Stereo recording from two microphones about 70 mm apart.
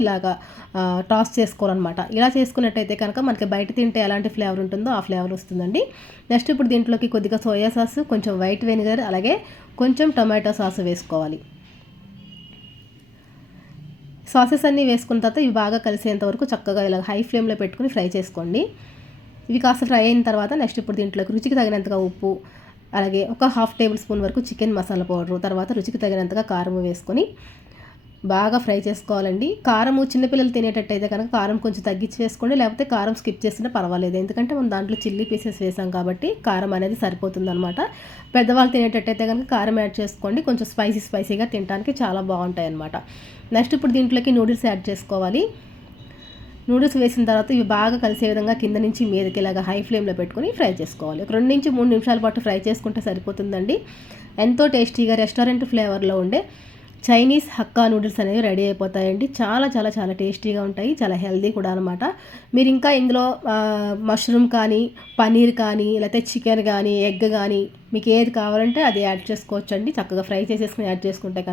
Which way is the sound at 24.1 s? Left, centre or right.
Left.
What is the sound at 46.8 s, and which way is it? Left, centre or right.
A woman's voice, left.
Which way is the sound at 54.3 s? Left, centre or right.
Left.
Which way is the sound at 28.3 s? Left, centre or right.
Left.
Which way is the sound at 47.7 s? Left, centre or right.
Left.